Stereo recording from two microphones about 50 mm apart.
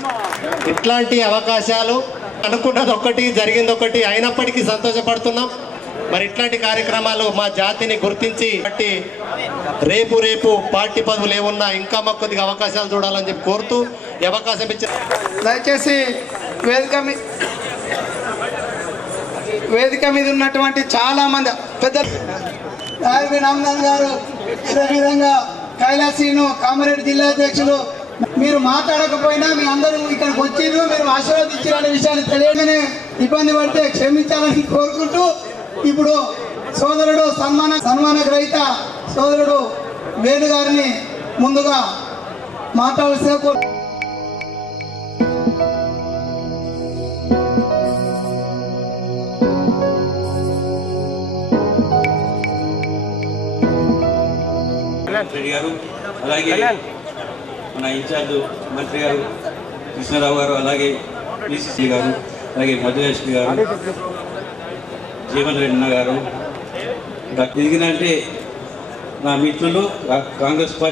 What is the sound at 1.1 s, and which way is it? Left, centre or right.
A man's voice, left.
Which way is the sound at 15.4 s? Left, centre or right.
Centre.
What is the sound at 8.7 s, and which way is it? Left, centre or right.
A man's voice, left.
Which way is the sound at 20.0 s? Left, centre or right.
Centre.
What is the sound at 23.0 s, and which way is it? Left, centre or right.
A man's voice, centre.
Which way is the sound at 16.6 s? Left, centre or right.
Left.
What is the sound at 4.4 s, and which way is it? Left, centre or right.
A man's voice, centre.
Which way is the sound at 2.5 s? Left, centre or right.
Centre.